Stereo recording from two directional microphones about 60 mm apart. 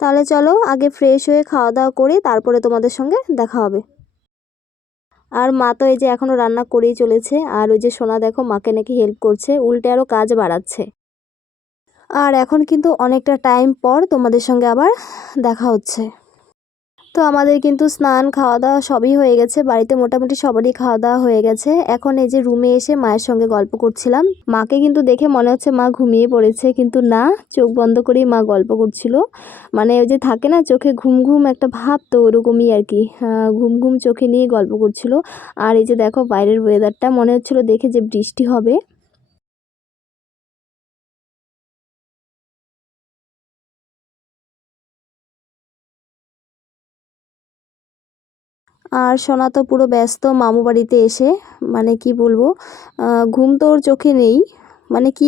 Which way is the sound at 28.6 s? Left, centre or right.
Left.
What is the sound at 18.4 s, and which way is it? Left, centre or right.
A woman's voice, left.